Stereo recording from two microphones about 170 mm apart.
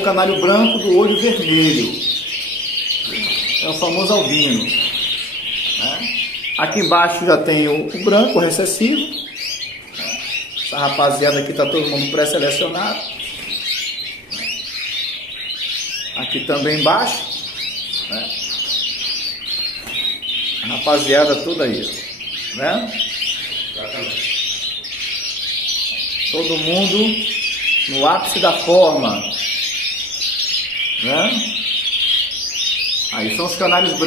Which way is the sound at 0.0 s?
20° left (ahead or behind).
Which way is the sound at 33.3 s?
10° left (ahead or behind).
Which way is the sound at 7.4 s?
20° left (ahead or behind).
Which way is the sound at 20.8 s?
15° left (ahead or behind).